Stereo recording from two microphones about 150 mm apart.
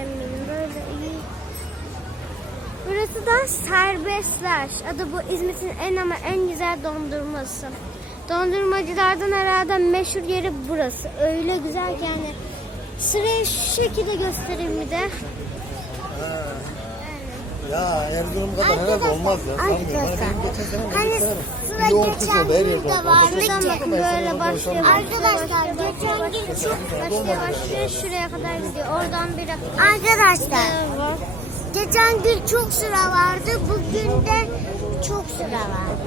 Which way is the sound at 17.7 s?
25° left (ahead or behind).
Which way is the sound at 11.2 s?
10° left (ahead or behind).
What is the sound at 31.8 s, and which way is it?
Speech, 10° right (ahead or behind).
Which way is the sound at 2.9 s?
10° right (ahead or behind).